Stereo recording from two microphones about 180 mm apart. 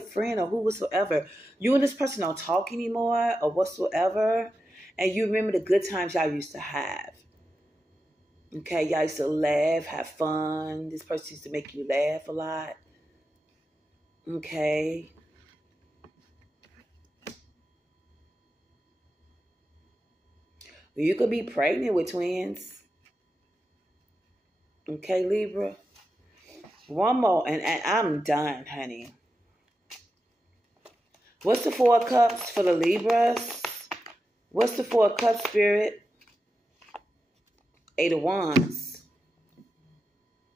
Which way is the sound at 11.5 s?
5° right (ahead or behind).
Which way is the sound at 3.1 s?
Centre (ahead or behind).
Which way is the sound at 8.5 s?
Centre (ahead or behind).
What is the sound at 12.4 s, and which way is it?
Speech, 15° right (ahead or behind).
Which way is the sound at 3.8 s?
Centre (ahead or behind).